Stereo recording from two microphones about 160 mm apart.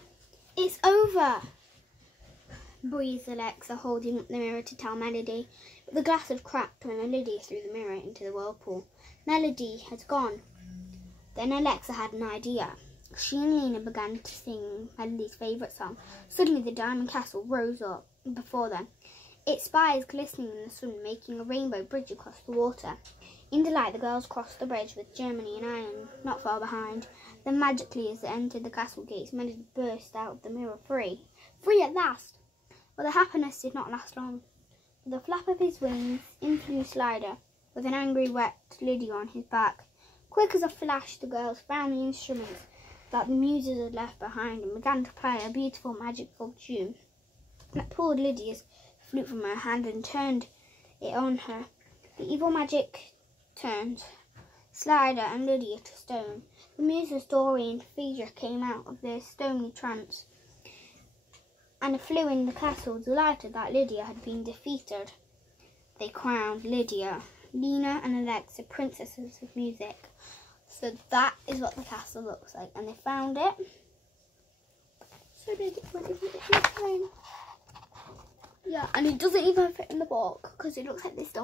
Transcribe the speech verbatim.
It's over, breathed Alexa, holding up the mirror to tell Melody. But the glass had cracked when Melody threw the mirror into the whirlpool. Melody had gone. Then Alexa had an idea. She and Lena began to sing Melody's favourite song. Suddenly the Diamond Castle rose up before them, its spires glistening in the sun, making a rainbow bridge across the water. In delight, the girls crossed the bridge with Germany and Ireland not far behind. Then magically, as they entered the castle gates, Melody burst out of the mirror free. Free at last! But the happiness did not last long. With a flap of his wings, in flew Slider, with an angry wet Lydia on his back. Quick as a flash, the girls found the instruments that the muses had left behind and began to play a beautiful magical tune that pulled Lydia's flute from her hand and turned it on her. The evil magic turned Slider and Lydia to stone. The muses Dory and Phaedra came out of their stony trance and flew in the castle, delighted that Lydia had been defeated. They crowned Lydia, Lena and Alexa princesses of music. So that is what the castle looks like, and they found it. So did it when it was Yeah, and it doesn't even fit in the book because it looks like this.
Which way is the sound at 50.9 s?
Centre (ahead or behind).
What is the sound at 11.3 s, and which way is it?
A woman's voice, centre (ahead or behind).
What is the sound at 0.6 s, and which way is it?
Speech, 5° left (ahead or behind).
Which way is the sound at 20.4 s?
15° left (ahead or behind).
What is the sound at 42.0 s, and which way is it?
Speech, 20° right (ahead or behind).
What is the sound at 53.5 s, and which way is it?
A child's voice, 10° left (ahead or behind).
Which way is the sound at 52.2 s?
20° right (ahead or behind).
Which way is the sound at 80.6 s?
10° left (ahead or behind).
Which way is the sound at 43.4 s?
5° right (ahead or behind).